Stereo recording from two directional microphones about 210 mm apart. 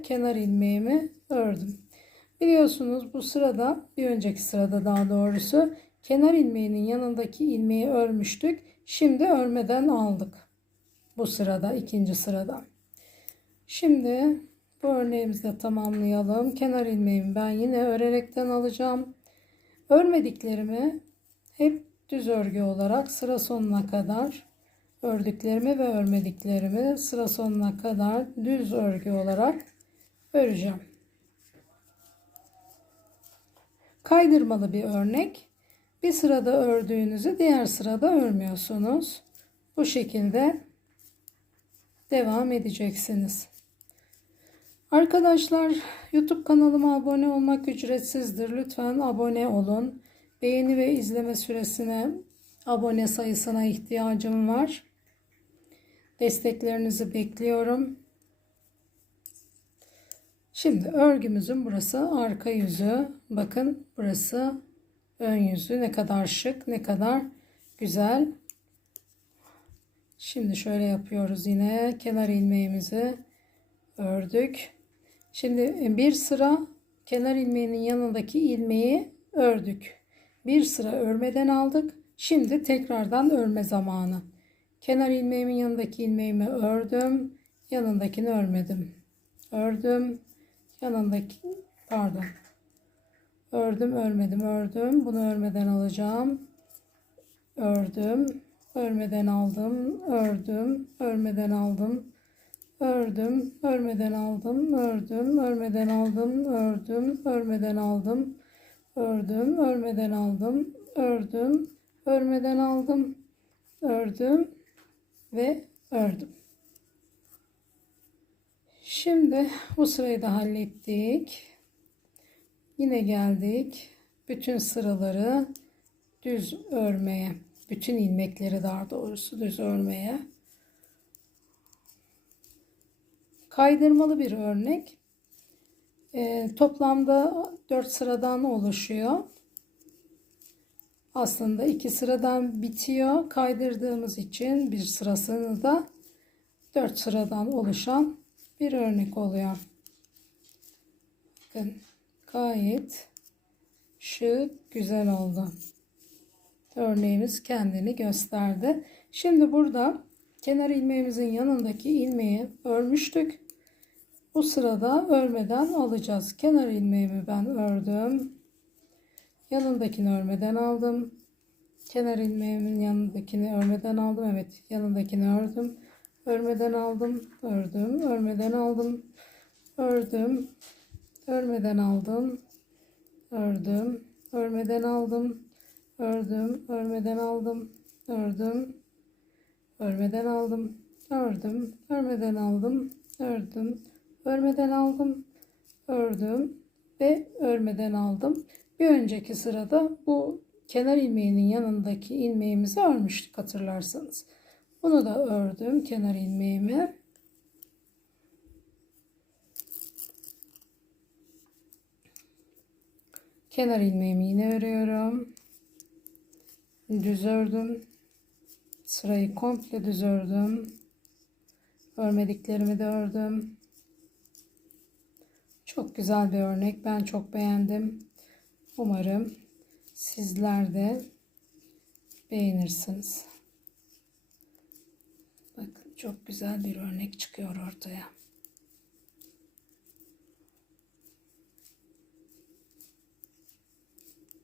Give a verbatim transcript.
kenar ilmeğimi ördüm. Biliyorsunuz bu sırada, bir önceki sırada daha doğrusu kenar ilmeğinin yanındaki ilmeği örmüştük. Şimdi örmeden aldık. Bu sırada, ikinci sırada. Şimdi bu örneğimizi de tamamlayalım. Kenar ilmeğimi ben yine örerekten alacağım. Örmediklerimi hep düz örgü olarak sıra sonuna kadar, ördüklerimi ve örmediklerimi sıra sonuna kadar düz örgü olarak öreceğim. Kaydırmalı bir örnek. Bir sırada ördüğünüzü diğer sırada örmüyorsunuz. Bu şekilde devam edeceksiniz. Arkadaşlar, YouTube kanalıma abone olmak ücretsizdir. Lütfen abone olun. Beğeni ve izleme süresine, abone sayısına ihtiyacım var. Desteklerinizi bekliyorum. Şimdi örgümüzün burası arka yüzü. Bakın burası ön yüzü. Ne kadar şık, ne kadar güzel. Şimdi şöyle yapıyoruz yine. Kenar ilmeğimizi ördük. Şimdi bir sıra kenar ilmeğinin yanındaki ilmeği ördük. Bir sıra örmeden aldık. Şimdi tekrardan örme zamanı. Kenar ilmeğimin yanındaki ilmeğimi ördüm. Yanındakini örmedim. Ördüm. Yanındaki pardon. Ördüm, örmedim, ördüm. Bunu örmeden alacağım. Ördüm. Örmeden aldım. Ördüm. Örmeden aldım. Ördüm, örmeden aldım, ördüm, örmeden aldım, ördüm, örmeden aldım, ördüm, örmeden aldım, ördüm, örmeden aldım, ördüm ve ördüm. Şimdi bu sırayı da hallettik. Yine geldik bütün sıraları düz örmeye, bütün ilmekleri daha doğrusu düz örmeye. Kaydırmalı bir örnek. E, toplamda dört sıradan oluşuyor. Aslında iki sıradan bitiyor. Kaydırdığımız için bir sırasını da dört sıradan oluşan bir örnek oluyor. Bakın, gayet şık, güzel oldu. Örneğimiz kendini gösterdi. Şimdi burada kenar ilmeğimizin yanındaki ilmeği örmüştük. Bu sırada örmeden alacağız. Kenar ilmeğimi ben ördüm. Yanındakini örmeden aldım. Kenar ilmeğimin yanındakini örmeden aldım. Evet, yanındakini ördüm. Örmeden aldım. Ördüm. Örmeden aldım. Ördüm. Örmeden aldım. Ördüm. Örmeden aldım. Ördüm. Örmeden aldım. Ördüm. Örmeden aldım, ördüm, örmeden aldım, ördüm, örmeden aldım, ördüm ve örmeden aldım. Bir önceki sırada bu kenar ilmeğinin yanındaki ilmeğimizi örmüştük hatırlarsanız. Bunu da ördüm, kenar ilmeğimi. Kenar ilmeğimi yine örüyorum. Düz ördüm. Sırayı komple düz ördüm. Örmediklerimi de ördüm. Çok güzel bir örnek. Ben çok beğendim. Umarım sizler de beğenirsiniz. Bakın, çok güzel bir örnek çıkıyor ortaya.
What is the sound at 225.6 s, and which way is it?
Speech, 20° left (ahead or behind).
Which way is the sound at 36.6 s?
25° left (ahead or behind).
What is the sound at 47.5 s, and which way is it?
A woman's voice, 25° left (ahead or behind).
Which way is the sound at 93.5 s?
25° left (ahead or behind).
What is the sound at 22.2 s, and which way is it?
Speech, 25° left (ahead or behind).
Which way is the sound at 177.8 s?
30° left (ahead or behind).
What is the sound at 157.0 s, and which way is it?
Speech, centre (ahead or behind).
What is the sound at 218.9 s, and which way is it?
Speech, 25° left (ahead or behind).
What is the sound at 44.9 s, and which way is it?
A woman's voice, 25° left (ahead or behind).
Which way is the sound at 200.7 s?
25° left (ahead or behind).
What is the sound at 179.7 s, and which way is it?
Speech, 20° left (ahead or behind).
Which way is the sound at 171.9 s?
25° left (ahead or behind).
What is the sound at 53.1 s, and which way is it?
Speech, 40° left (ahead or behind).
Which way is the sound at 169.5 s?
30° left (ahead or behind).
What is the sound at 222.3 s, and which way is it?
Speech, 25° left (ahead or behind).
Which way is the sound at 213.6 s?
25° left (ahead or behind).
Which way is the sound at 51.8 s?
30° left (ahead or behind).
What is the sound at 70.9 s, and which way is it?
A woman's voice, 25° left (ahead or behind).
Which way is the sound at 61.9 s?
25° left (ahead or behind).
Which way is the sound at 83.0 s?
25° left (ahead or behind).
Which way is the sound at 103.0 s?
25° left (ahead or behind).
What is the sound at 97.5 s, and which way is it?
Speech, 25° left (ahead or behind).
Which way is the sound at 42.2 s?
25° left (ahead or behind).